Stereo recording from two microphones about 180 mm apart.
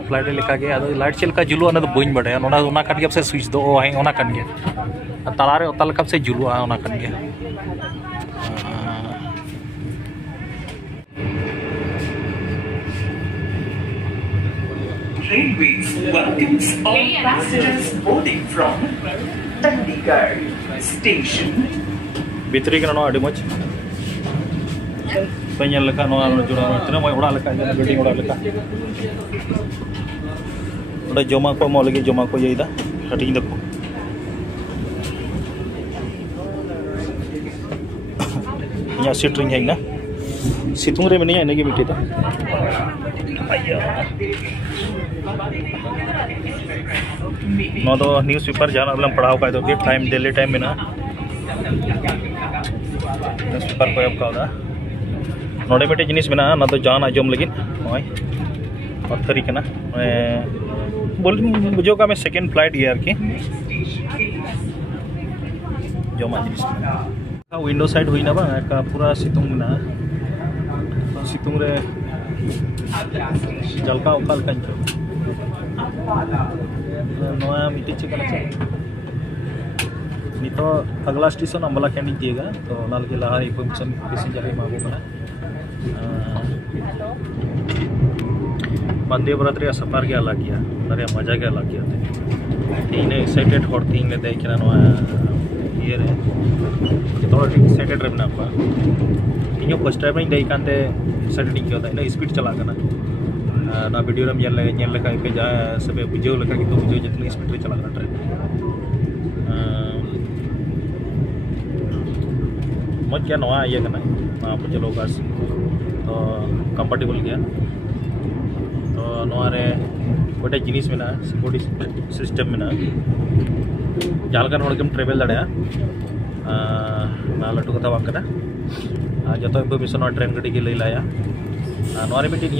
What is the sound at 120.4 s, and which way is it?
Speech, 10° right (ahead or behind).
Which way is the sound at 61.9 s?
Centre (ahead or behind).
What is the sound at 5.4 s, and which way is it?
A man's voice, centre (ahead or behind).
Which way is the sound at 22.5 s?
5° right (ahead or behind).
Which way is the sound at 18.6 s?
10° left (ahead or behind).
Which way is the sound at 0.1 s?
5° right (ahead or behind).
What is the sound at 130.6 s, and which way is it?
A man's voice, 5° right (ahead or behind).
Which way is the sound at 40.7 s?
25° left (ahead or behind).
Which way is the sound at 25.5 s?
5° right (ahead or behind).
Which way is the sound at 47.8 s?
10° left (ahead or behind).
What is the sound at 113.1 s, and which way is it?
Speech, 90° left.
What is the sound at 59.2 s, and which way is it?
Speech, 10° left (ahead or behind).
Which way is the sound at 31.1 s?
10° left (ahead or behind).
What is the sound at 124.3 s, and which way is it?
A man's voice, 5° right (ahead or behind).